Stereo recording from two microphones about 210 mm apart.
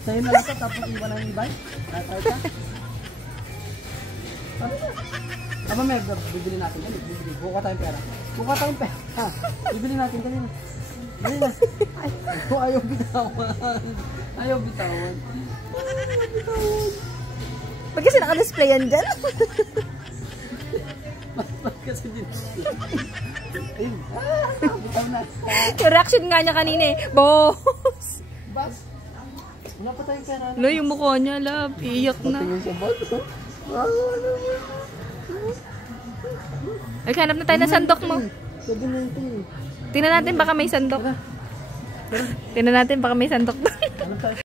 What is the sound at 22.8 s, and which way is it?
A woman's voice, centre (ahead or behind).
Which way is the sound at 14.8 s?
15° left (ahead or behind).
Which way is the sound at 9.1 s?
15° left (ahead or behind).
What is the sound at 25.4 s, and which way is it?
A woman's voice, 10° left (ahead or behind).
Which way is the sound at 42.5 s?
5° left (ahead or behind).